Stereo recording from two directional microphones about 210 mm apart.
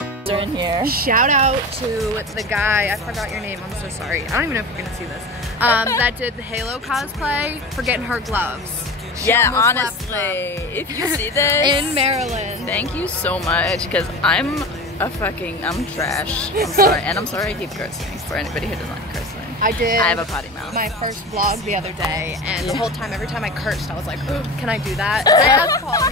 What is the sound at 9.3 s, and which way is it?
Speech, 10° left (ahead or behind).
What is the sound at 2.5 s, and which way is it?
A woman's voice, 10° right (ahead or behind).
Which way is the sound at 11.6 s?
25° right (ahead or behind).